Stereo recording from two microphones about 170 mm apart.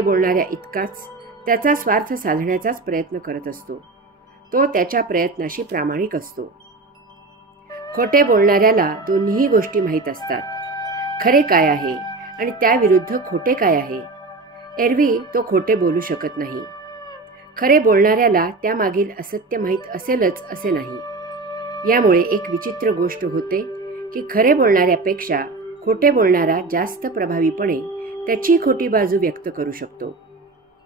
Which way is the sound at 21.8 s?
55° right (ahead or behind).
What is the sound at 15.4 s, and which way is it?
Speech, 55° right (ahead or behind).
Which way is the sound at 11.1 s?
60° right (ahead or behind).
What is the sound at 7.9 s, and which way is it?
Speech, 55° right (ahead or behind).